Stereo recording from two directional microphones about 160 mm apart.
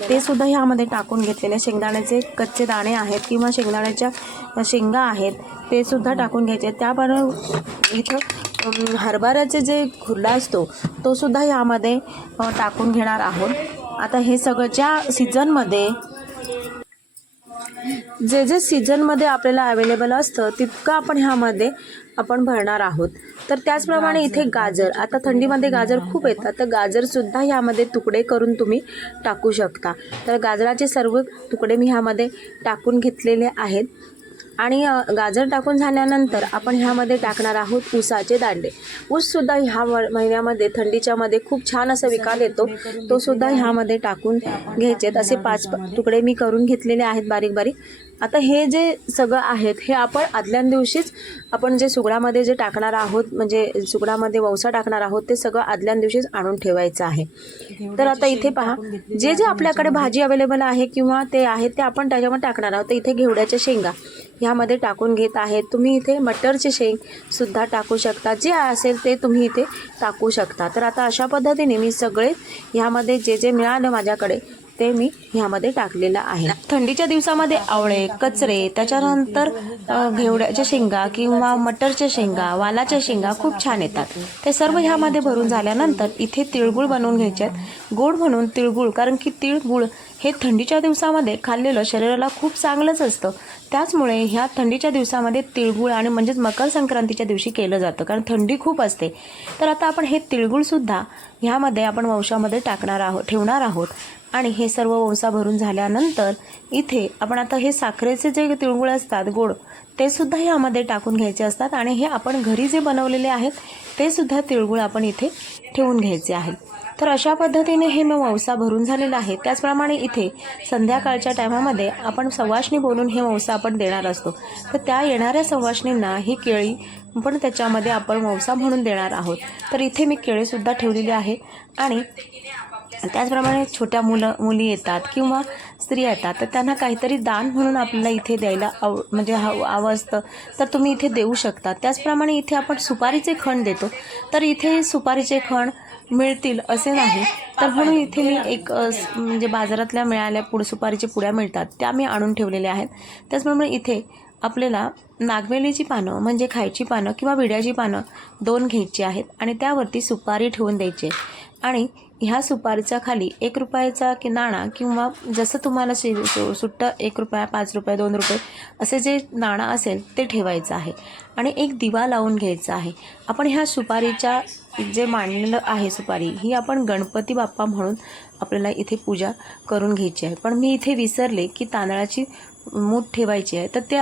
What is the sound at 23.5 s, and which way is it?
A woman's voice, 10° right (ahead or behind).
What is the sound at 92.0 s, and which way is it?
A woman's voice, 5° right (ahead or behind).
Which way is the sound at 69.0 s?
5° right (ahead or behind).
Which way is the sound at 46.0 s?
5° right (ahead or behind).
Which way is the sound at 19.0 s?
10° left (ahead or behind).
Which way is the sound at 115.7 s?
5° right (ahead or behind).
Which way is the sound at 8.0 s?
20° right (ahead or behind).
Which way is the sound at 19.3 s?
10° right (ahead or behind).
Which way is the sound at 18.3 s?
15° right (ahead or behind).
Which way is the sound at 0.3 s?
10° right (ahead or behind).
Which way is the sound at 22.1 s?
5° left (ahead or behind).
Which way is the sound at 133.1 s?
5° right (ahead or behind).